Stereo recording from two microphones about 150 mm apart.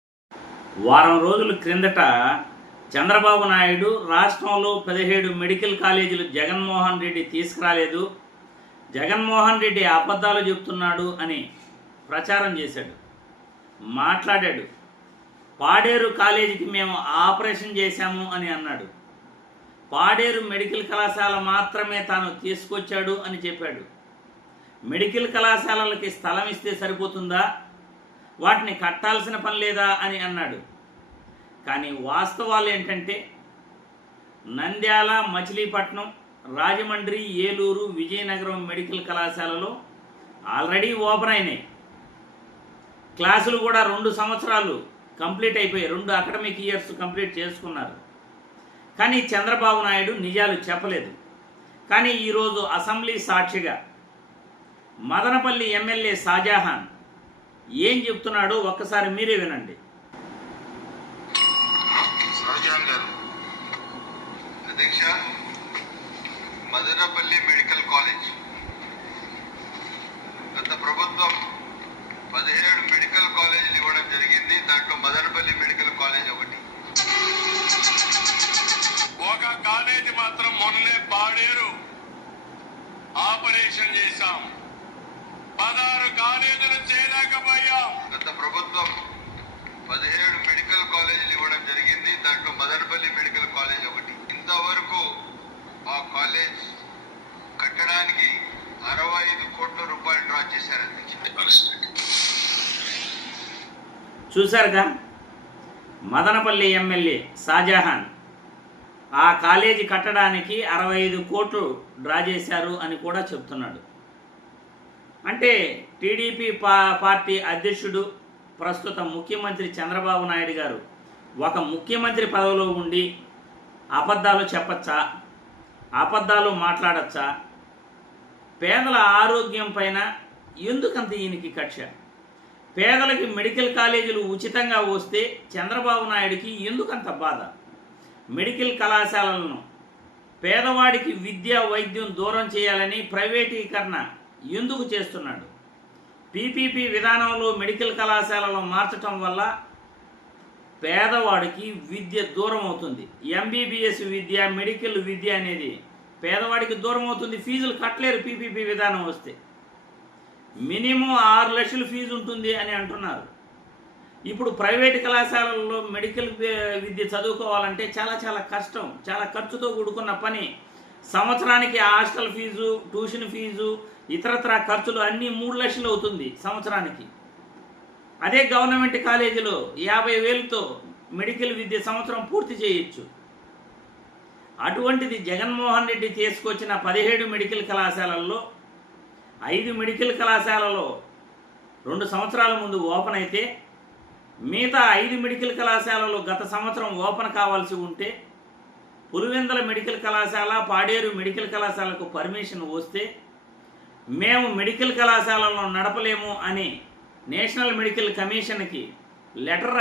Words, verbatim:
వారం రోజుల క్రిందట చంద్రబాబు నాయుడు రాష్ట్రంలో పదిహేడు మెడికల్ కాలేజీలు జగన్మోహన్ రెడ్డి తీసుకురాలేదు, జగన్మోహన్ రెడ్డి అబద్ధాలు చెప్తున్నాడు అని ప్రచారం చేశాడు, మాట్లాడాడు. పాడేరు కాలేజీకి మేము ఆపరేషన్ చేశాము అని అన్నాడు. పాడేరు మెడికల్ కళాశాల మాత్రమే తాను తీసుకొచ్చాడు అని చెప్పాడు. మెడికల్ కళాశాలలకి స్థలం ఇస్తే సరిపోతుందా, వాటిని కట్టాల్సిన పని లేదా అని అన్నాడు. కానీ వాస్తవాలు ఏంటంటే నంద్యాల, మచిలీపట్నం, రాజమండ్రి, ఏలూరు, విజయనగరం మెడికల్ కళాశాలలో ఆల్రెడీ ఓపెన్ అయినాయి. క్లాసులు కూడా రెండు సంవత్సరాలు కంప్లీట్ అయిపోయాయి, రెండు అకాడమిక్ ఇయర్స్ కంప్లీట్ చేసుకున్నారు. కానీ చంద్రబాబు నాయుడు నిజాలు చెప్పలేదు. కానీ ఈరోజు అసెంబ్లీ సాక్షిగా మదనపల్లి ఎమ్మెల్యే షాజహాన్ ఏం చెప్తున్నాడో ఒక్కసారి మీరే వినండి. షాజహాన్ గారు, అధ్యక్ష, మదనపల్లి మెడికల్ కాలేజ్ గత ప్రభుత్వం పదిహేడు మెడికల్ కాలేజీలు ఇవ్వడం జరిగింది. దాంట్లో మదనపల్లి మెడికల్ కాలేజ్ ఒకటి. ఒక కాలేజీ మాత్రం మొన్నే పాడేరు ఆపరేషన్ చేశాం. పదహారు కాలేజీలు చేయలేకపోయాం. గత ప్రభుత్వం పదిహేడు మెడికల్ కాలేజీలు ఇవ్వడం జరిగింది. దాంట్లో మదనపల్లి మెడికల్ కాలేజ్ ఒకటి. ఇంతవరకు ఆ కాలేజ్ కట్టడానికి అరవై ఐదు కోట్ల రూపాయలు డ్రా చేశారు. చూశారుగా మదనపల్లి ఎమ్మెల్యే షాజహాన్ ఆ కాలేజీ కట్టడానికి అరవై ఐదు కోట్లు డ్రా చేశారు అని కూడా చెప్తున్నాడు. అంటే టీడీపీ పా పార్టీ అధ్యక్షుడు, ప్రస్తుత ముఖ్యమంత్రి చంద్రబాబు నాయుడు గారు ఒక ముఖ్యమంత్రి పదవిలో ఉండి అబద్ధాలు చెప్పచ్చా, అబద్ధాలు మాట్లాడచ్చా? పేదల ఆరోగ్యం పైన ఎందుకంత ఈయనకి కక్ష? పేదలకి మెడికల్ కాలేజీలు ఉచితంగా వస్తే చంద్రబాబు నాయుడికి ఎందుకంత బాధ? మెడికల్ కళాశాలలను పేదవాడికి విద్య, వైద్యం దూరం చేయాలని ప్రైవేటీకరణ ఎందుకు చేస్తున్నాడు? పీపీపీ విధానంలో మెడికల్ కళాశాలను మార్చడం వల్ల పేదవాడికి విద్య దూరం అవుతుంది. ఎంబీబీఎస్ విద్య, మెడికల్ విద్య అనేది పేదవాడికి దూరం అవుతుంది. ఫీజులు కట్టలేరు పీపీపీ విధానం వస్తే. మినిమం ఆరు లక్షల ఫీజు ఉంటుంది అని అంటున్నారు. ఇప్పుడు ప్రైవేట్ కళాశాలల్లో మెడికల్ విద్య చదువుకోవాలంటే చాలా చాలా కష్టం, చాలా ఖర్చుతో కూడుకున్న పని. సంవత్సరానికి హాస్టల్ ఫీజు, ట్యూషన్ ఫీజు, ఇతరత్ర ఖర్చులు అన్నీ మూడు లక్షలు అవుతుంది సంవత్సరానికి. అదే గవర్నమెంట్ కాలేజీలో యాభై వేలతో మెడికల్ విద్య సంవత్సరం పూర్తి చేయొచ్చు. అటువంటిది జగన్మోహన్ రెడ్డి తీసుకొచ్చిన పదిహేడు మెడికల్ కళాశాలల్లో ఐదు మెడికల్ కళాశాలలో రెండు సంవత్సరాల ముందు ఓపెన్ అయితే మిగతా ఐదు మెడికల్ కళాశాలలు గత సంవత్సరం ఓపెన్ కావాల్సి ఉంటే పులివెందుల మెడికల్ కళాశాల, పాడేరు మెడికల్ కళాశాలకు పర్మిషన్ వస్తే మేము మెడికల్ కళాశాలను నడపలేము అని నేషనల్ మెడికల్ కమిషన్కి లెటర్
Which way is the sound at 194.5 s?
10° left (ahead or behind).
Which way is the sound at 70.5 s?
25° left (ahead or behind).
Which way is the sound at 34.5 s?
5° left (ahead or behind).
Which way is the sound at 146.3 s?
5° left (ahead or behind).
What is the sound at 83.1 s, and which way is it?
Speech, 25° left (ahead or behind).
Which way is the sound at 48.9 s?
5° left (ahead or behind).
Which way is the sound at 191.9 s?
5° left (ahead or behind).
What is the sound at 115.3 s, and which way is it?
A man's voice, 5° left (ahead or behind).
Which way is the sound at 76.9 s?
25° left (ahead or behind).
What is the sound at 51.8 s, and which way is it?
Speech, 5° left (ahead or behind).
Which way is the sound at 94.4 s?
25° left (ahead or behind).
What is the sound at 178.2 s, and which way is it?
A man's voice, 5° left (ahead or behind).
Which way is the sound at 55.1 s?
5° left (ahead or behind).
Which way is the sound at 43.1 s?
10° left (ahead or behind).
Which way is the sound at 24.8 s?
5° left (ahead or behind).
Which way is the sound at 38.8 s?
10° left (ahead or behind).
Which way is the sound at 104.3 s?
Centre (ahead or behind).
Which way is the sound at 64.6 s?
25° left (ahead or behind).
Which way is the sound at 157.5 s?
5° left (ahead or behind).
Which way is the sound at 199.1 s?
10° left (ahead or behind).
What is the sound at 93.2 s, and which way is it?
Vehicle, 25° left (ahead or behind).